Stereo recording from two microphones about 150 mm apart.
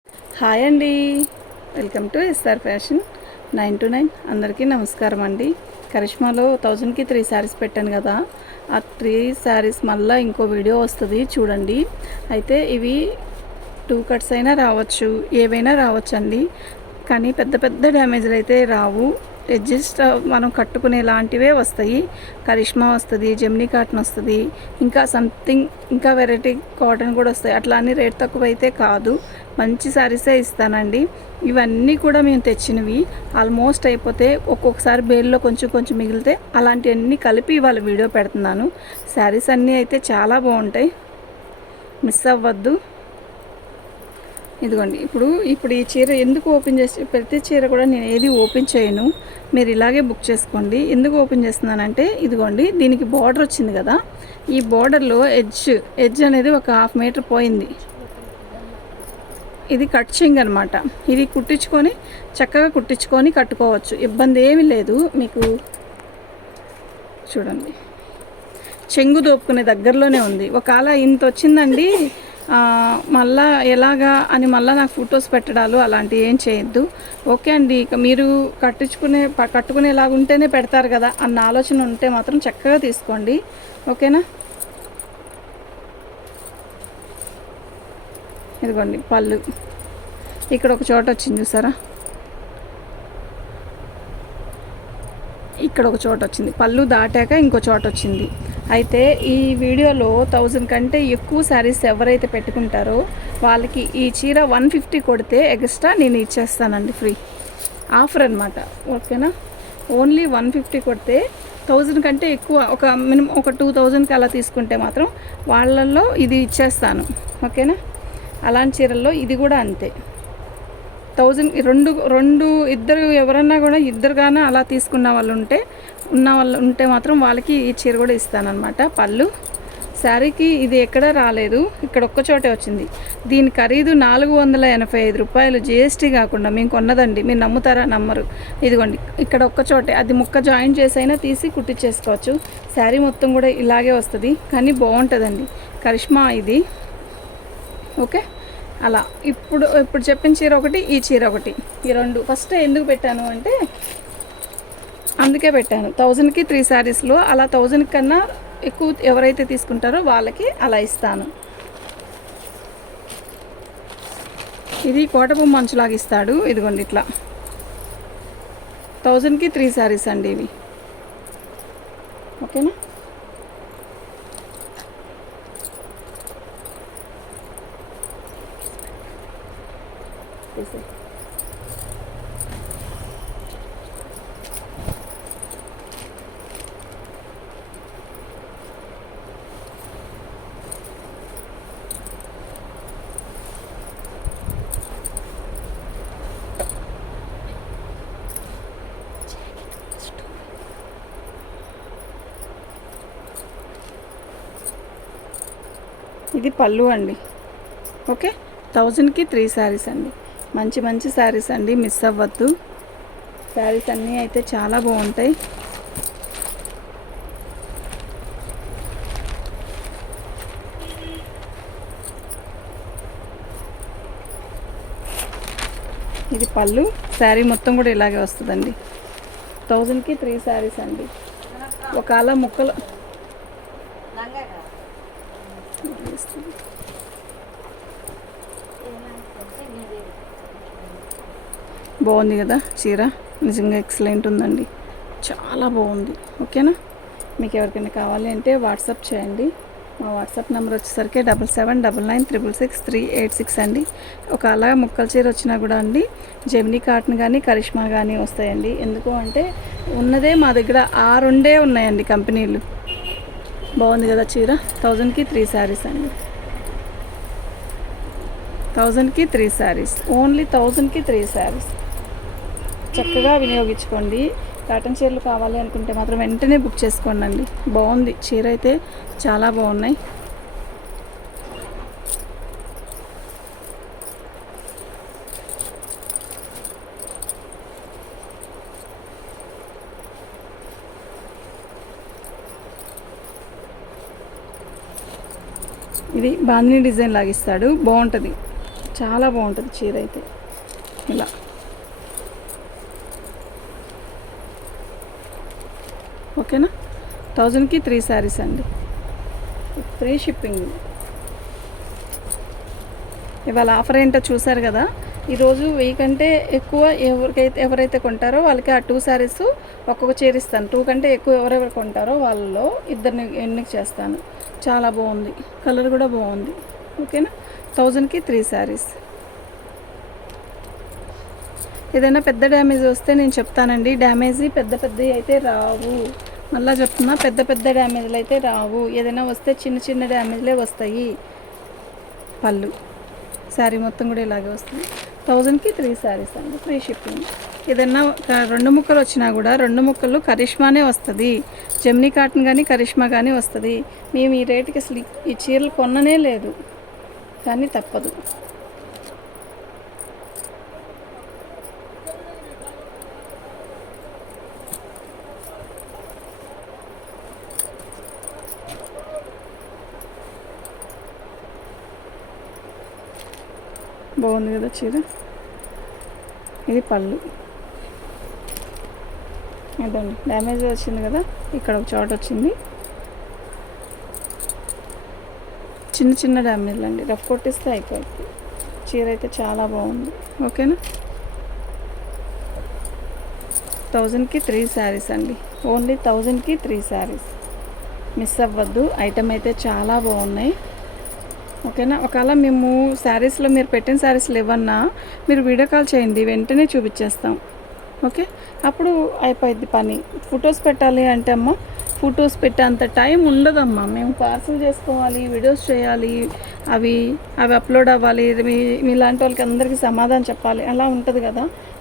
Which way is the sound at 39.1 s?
90° left.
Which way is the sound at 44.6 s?
90° left.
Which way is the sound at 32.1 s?
90° left.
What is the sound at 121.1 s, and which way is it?
Speech, 85° left.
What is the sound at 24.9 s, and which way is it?
Speech, 90° left.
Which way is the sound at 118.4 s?
80° left.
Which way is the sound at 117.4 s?
65° left (ahead or behind).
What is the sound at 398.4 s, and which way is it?
Speech, 65° left (ahead or behind).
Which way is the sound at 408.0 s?
90° left.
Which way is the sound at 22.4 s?
90° left.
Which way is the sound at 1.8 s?
90° left.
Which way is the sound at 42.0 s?
90° left.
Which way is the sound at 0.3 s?
65° left (ahead or behind).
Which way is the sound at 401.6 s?
75° left (ahead or behind).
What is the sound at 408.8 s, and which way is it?
A woman's voice, 50° left (ahead or behind).